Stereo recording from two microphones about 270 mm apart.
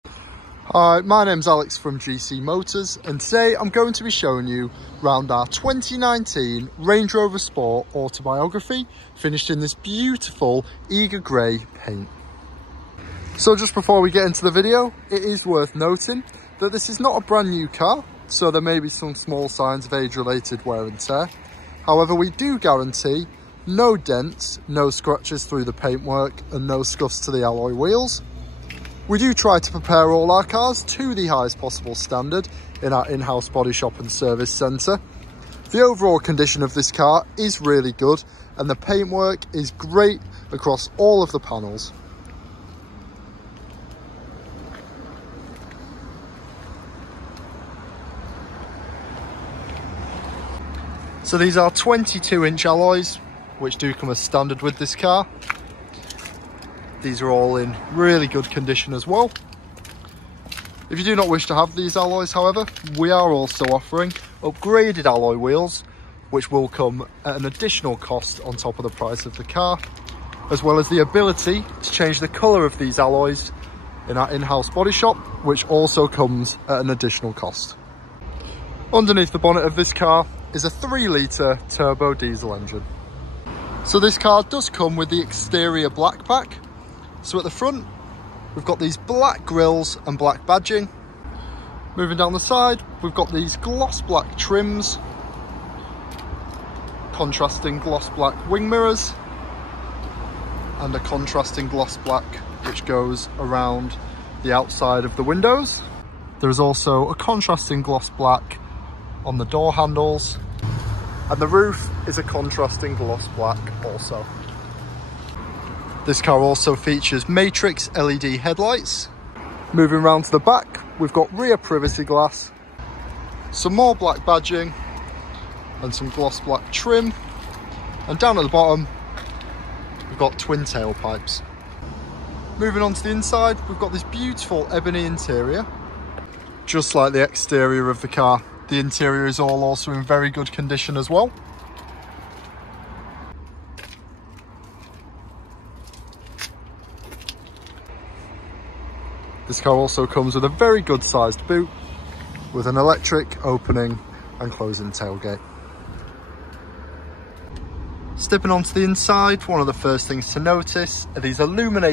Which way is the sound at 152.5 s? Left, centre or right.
Centre.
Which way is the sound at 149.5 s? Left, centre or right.
Centre.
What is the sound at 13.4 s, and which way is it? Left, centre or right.
Speech, centre.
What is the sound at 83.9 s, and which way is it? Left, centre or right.
Speech, centre.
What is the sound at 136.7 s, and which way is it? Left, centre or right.
Speech, centre.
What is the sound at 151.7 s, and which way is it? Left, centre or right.
Vehicle, right.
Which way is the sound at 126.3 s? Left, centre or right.
Centre.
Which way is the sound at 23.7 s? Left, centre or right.
Centre.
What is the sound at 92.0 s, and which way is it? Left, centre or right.
Speech, centre.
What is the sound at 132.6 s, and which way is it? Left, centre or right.
Speech, centre.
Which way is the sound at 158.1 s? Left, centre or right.
Centre.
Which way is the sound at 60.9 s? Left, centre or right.
Centre.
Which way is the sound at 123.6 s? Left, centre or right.
Centre.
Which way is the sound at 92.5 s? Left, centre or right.
Centre.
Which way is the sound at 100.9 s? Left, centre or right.
Centre.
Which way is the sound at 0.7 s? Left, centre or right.
Centre.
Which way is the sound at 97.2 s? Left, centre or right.
Centre.